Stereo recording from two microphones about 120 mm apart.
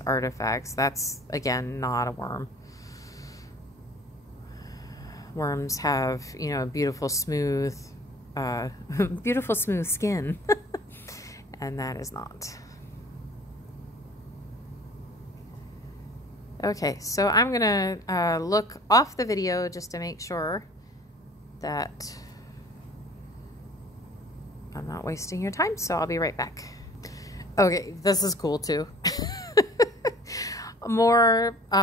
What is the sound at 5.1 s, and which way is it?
A woman's voice, 25° left (ahead or behind).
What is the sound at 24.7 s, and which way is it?
A woman's voice, 25° left (ahead or behind).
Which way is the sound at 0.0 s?
25° left (ahead or behind).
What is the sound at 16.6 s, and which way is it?
A woman's voice, 30° left (ahead or behind).